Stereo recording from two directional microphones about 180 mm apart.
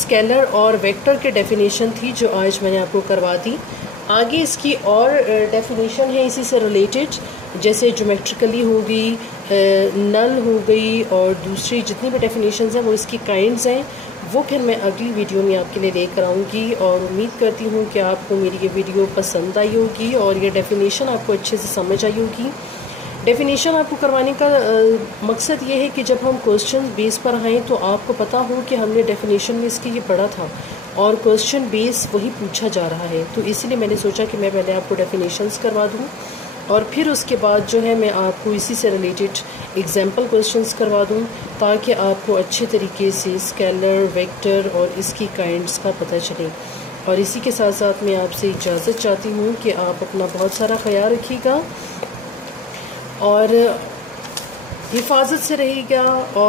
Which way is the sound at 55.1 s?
45° left (ahead or behind).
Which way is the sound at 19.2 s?
40° left (ahead or behind).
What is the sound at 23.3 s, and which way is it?
Speech, 40° left (ahead or behind).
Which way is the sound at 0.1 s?
45° left (ahead or behind).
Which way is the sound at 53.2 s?
40° left (ahead or behind).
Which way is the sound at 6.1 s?
35° left (ahead or behind).